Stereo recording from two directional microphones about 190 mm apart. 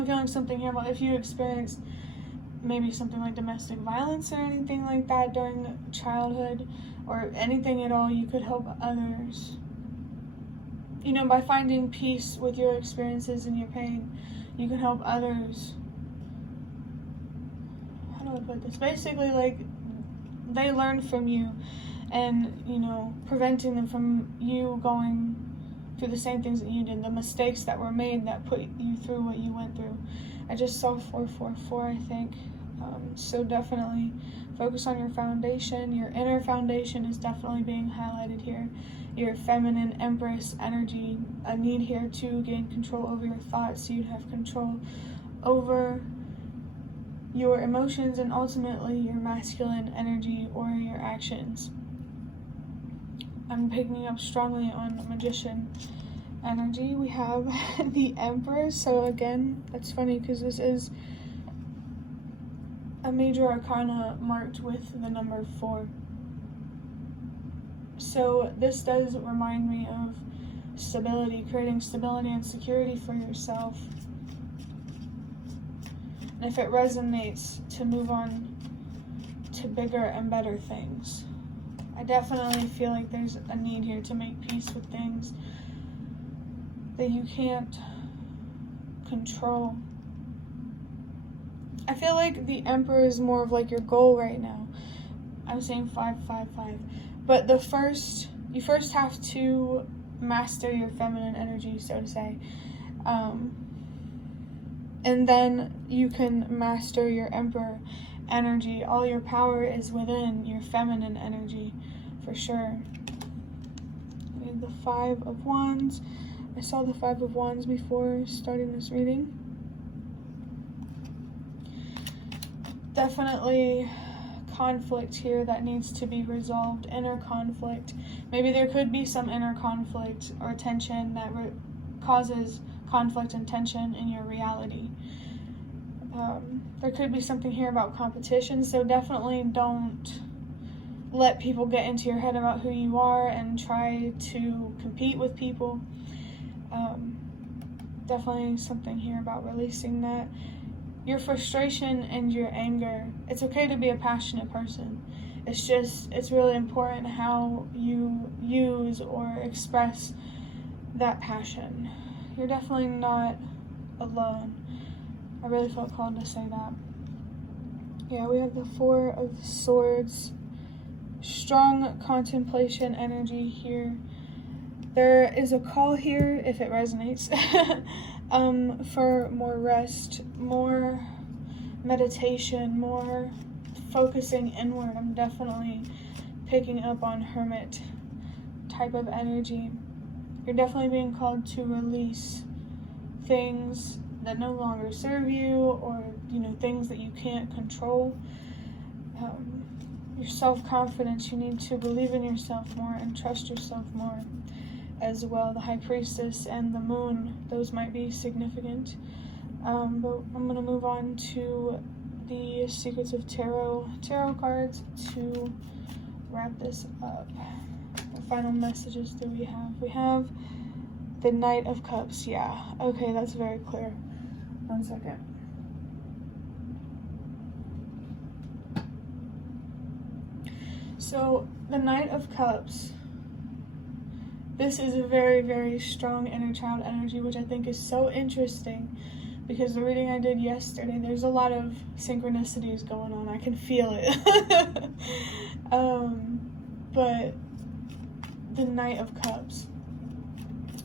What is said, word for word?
I'm feeling something here about if you experienced maybe something like domestic violence or anything like that during childhood or anything at all, you could help others. You know, by finding peace with your experiences and your pain, you can help others. How do I put this? Basically, like, they learn from you and, you know, preventing them from you going through the same things that you did, the mistakes that were made that put you through what you went through. I just saw four four four, I think. Um, so definitely focus on your foundation. Your inner foundation is definitely being highlighted here. Your feminine empress energy, a need here to gain control over your thoughts so you'd have control over your emotions and ultimately your masculine energy or your actions. I'm picking up strongly on the magician energy. We have the Empress. So again, that's funny because this is a major arcana marked with the number four. So this does remind me of stability, creating stability and security for yourself. And if it resonates, to move on to bigger and better things. I definitely feel like there's a need here to make peace with things that you can't control. I feel like the Emperor is more of like your goal right now. I'm saying five, five, five. But the first, you first have to master your feminine energy, so to say. Um, and then you can master your Emperor energy. All your power is within your feminine energy, for sure. We have the Five of Wands. I saw the Five of Wands before starting this reading. Definitely conflict here that needs to be resolved, inner conflict. Maybe there could be some inner conflict or tension that re- causes conflict and tension in your reality. Um, there could be something here about competition, so definitely don't let people get into your head about who you are and try to compete with people. Um, definitely something here about releasing that. Your frustration and your anger. It's okay to be a passionate person. It's just, it's really important how you use or express that passion. You're definitely not alone. I really felt called to say that. Yeah, we have the Four of Swords. Strong contemplation energy here. There is a call here, if it resonates, um, for more rest, more meditation, more focusing inward. I'm definitely picking up on hermit type of energy. You're definitely being called to release things that no longer serve you, or, you know, things that you can't control. Um, your self-confidence, you need to believe in yourself more and trust yourself more as well. The High Priestess and the Moon, those might be significant. Um, but I'm going to move on to the Secrets of Tarot tarot cards to wrap this up. The final messages that we have. We have the Knight of Cups. Yeah, okay, that's very clear. One second. So, the Knight of Cups, this is a very, very strong inner child energy, which I think is so interesting because the reading I did yesterday, there's a lot of synchronicities going on. I can feel it. um, but the Knight of Cups.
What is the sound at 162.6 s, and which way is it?
A woman's voice, 30° right (ahead or behind).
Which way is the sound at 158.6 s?
30° right (ahead or behind).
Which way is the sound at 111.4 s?
90° right.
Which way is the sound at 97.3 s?
35° right (ahead or behind).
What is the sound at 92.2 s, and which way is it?
A woman's voice, 30° right (ahead or behind).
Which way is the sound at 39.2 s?
30° right (ahead or behind).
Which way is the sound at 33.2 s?
30° right (ahead or behind).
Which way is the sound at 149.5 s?
35° right (ahead or behind).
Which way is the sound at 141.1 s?
30° right (ahead or behind).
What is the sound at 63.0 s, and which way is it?
A woman's voice, 35° right (ahead or behind).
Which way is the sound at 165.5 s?
30° right (ahead or behind).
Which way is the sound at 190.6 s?
30° right (ahead or behind).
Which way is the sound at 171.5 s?
30° right (ahead or behind).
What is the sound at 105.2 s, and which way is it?
A woman's voice, 30° right (ahead or behind).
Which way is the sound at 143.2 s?
30° right (ahead or behind).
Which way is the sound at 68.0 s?
30° right (ahead or behind).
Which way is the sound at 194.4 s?
25° right (ahead or behind).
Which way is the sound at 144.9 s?
30° right (ahead or behind).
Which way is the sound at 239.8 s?
30° right (ahead or behind).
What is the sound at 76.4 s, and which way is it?
Speech, 30° right (ahead or behind).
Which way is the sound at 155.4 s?
30° right (ahead or behind).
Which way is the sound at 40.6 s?
25° right (ahead or behind).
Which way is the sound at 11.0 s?
30° right (ahead or behind).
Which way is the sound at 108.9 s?
30° right (ahead or behind).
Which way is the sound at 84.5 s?
30° right (ahead or behind).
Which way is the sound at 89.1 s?
35° right (ahead or behind).